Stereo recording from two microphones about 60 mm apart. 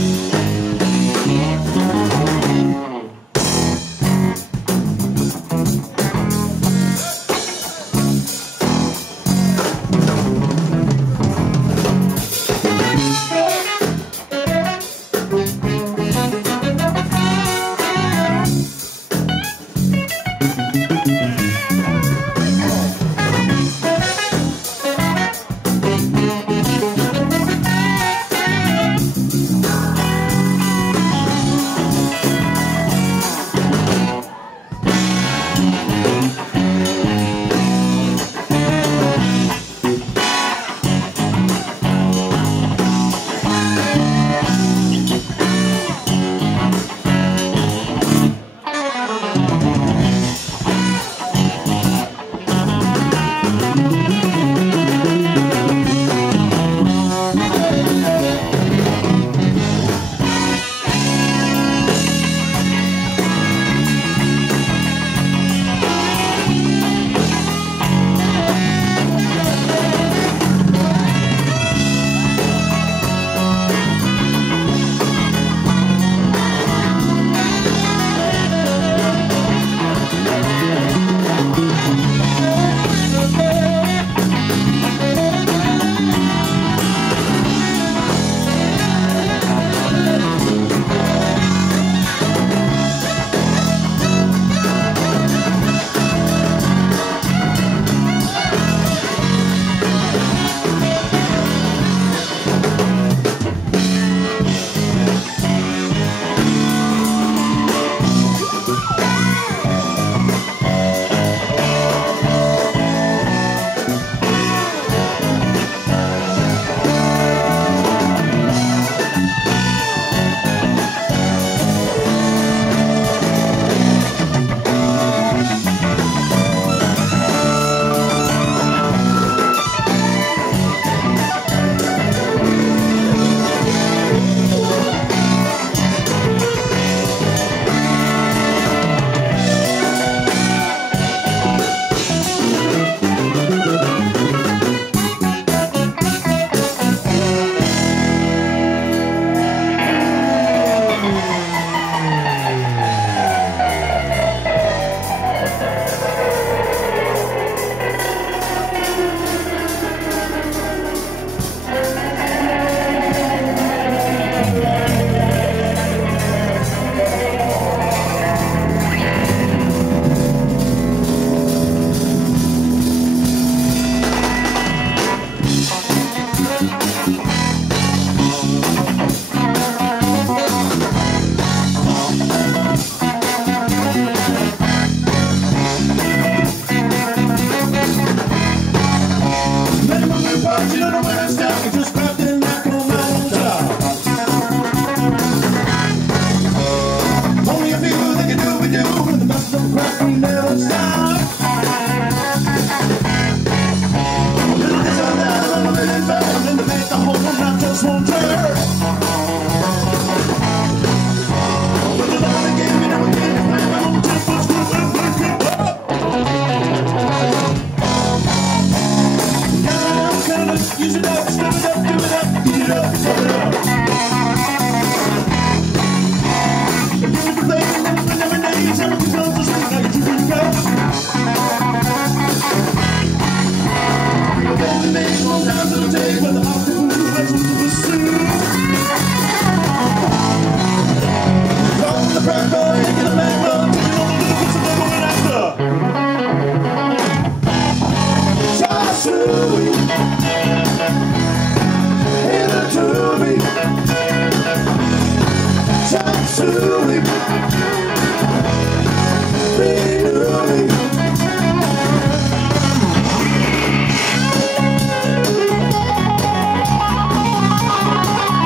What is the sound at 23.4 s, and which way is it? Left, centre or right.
Music, centre.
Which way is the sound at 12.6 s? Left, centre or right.
Centre.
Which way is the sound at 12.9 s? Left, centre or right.
Centre.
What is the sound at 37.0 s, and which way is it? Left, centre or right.
Music, centre.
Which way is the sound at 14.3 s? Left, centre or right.
Right.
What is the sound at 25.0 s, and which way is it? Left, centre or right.
Music, centre.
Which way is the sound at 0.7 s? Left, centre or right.
Centre.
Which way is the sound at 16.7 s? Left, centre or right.
Centre.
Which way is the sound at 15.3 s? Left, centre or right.
Centre.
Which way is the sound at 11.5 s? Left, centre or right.
Left.